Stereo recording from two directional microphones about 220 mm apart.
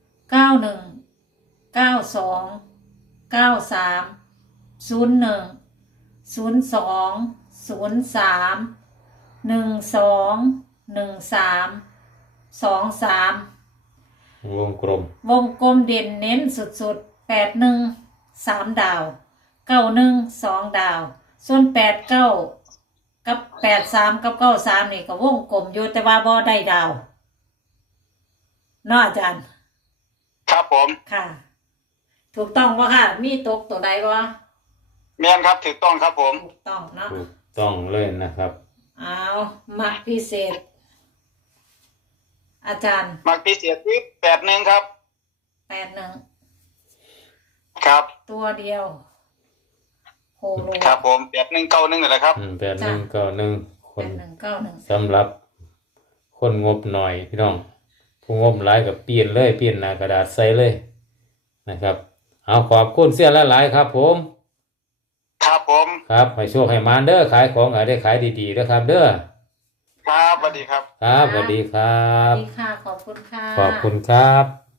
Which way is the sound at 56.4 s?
30° left (ahead or behind).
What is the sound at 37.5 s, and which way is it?
Speech, 35° left (ahead or behind).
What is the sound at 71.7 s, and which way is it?
Mantra, 30° left (ahead or behind).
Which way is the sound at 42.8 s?
35° left (ahead or behind).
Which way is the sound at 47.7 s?
35° left (ahead or behind).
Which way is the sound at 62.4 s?
30° left (ahead or behind).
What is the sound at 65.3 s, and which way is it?
A man's voice, 35° left (ahead or behind).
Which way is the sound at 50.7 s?
35° left (ahead or behind).